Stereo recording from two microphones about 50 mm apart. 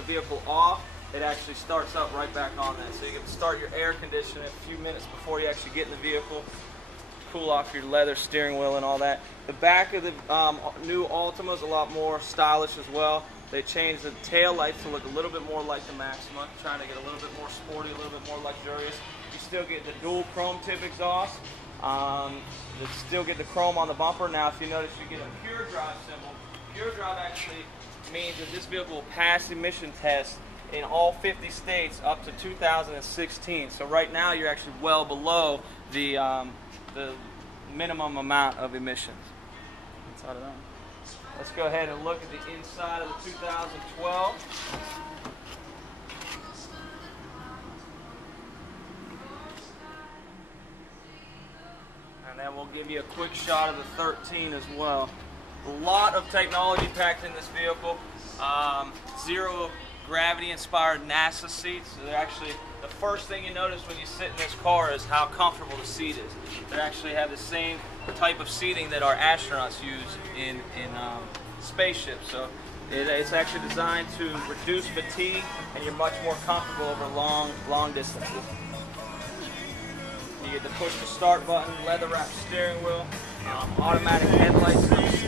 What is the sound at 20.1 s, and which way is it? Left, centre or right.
A man's voice, right.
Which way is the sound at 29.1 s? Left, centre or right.
Right.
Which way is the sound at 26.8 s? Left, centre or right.
Centre.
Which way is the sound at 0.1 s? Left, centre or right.
Right.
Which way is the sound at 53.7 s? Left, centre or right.
Right.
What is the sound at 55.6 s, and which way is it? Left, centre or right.
Speech, right.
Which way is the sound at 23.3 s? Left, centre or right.
Right.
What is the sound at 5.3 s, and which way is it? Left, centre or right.
Speech, right.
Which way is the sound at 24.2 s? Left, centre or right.
Right.